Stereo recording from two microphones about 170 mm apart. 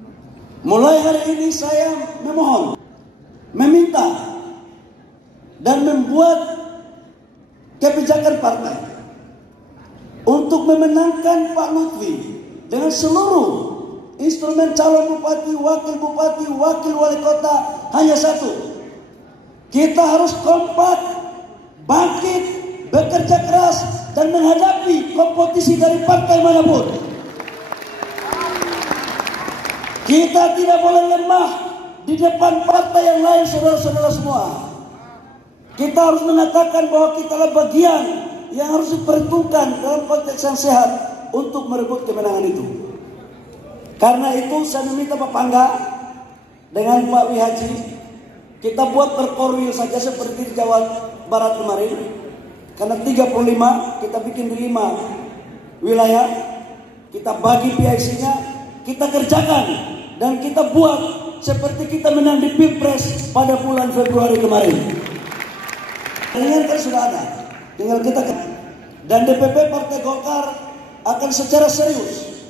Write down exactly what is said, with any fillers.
Mulai hari ini saya memohon, meminta, dan membuat kebijakan partai untuk memenangkan Pak Lutfi dengan seluruh instrumen calon bupati, wakil bupati, wakil wali kota hanya satu. Kita harus kompak, bangkit, bekerja keras, dan menghadapi kompetisi dari partai manapun. Kita tidak boleh lemah di depan partai yang lain, saudara-saudara semua. Kita harus mengatakan bahwa kita adalah bagian yang harus diperhitungkan dalam konteks yang sehat untuk merebut kemenangan itu. Karena itu saya meminta Pak Pangga dengan Pak Wihaji, kita buat perkorwil saja seperti di Jawa Barat kemarin. Karena tiga puluh lima kita bikin di lima wilayah, kita bagi P I C-nya, kita kerjakan dan kita buat seperti kita menang di Pilpres pada bulan Februari kemarin. Dengan kan sudah ada, tinggal kita dan D P P Partai Golkar akan secara serius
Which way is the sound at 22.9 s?
20° right (ahead or behind).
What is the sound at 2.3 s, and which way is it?
A man's voice, 55° right (ahead or behind).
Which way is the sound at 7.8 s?
20° right (ahead or behind).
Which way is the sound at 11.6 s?
20° right (ahead or behind).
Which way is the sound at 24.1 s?
20° right (ahead or behind).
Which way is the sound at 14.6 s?
20° right (ahead or behind).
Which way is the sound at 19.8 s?
20° right (ahead or behind).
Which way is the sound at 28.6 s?
25° right (ahead or behind).